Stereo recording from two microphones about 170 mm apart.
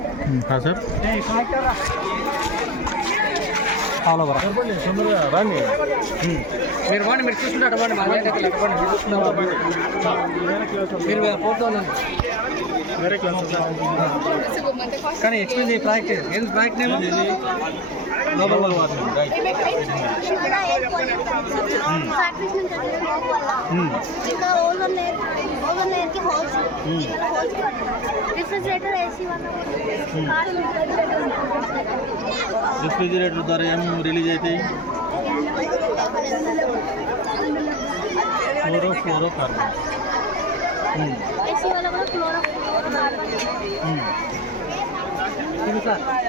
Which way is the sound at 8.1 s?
45° left (ahead or behind).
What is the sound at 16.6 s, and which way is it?
Speech, 80° left.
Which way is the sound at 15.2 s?
45° left (ahead or behind).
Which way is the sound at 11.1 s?
35° left (ahead or behind).